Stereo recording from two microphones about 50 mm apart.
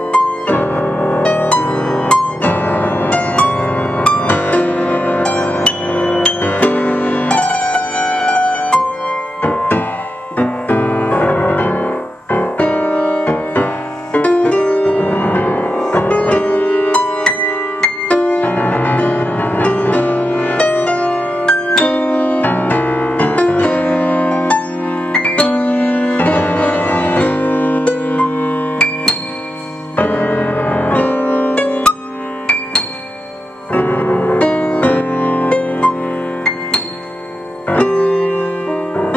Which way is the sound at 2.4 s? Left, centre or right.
Left.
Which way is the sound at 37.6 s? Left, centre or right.
Left.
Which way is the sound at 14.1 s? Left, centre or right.
Left.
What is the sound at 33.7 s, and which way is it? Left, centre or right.
Music, left.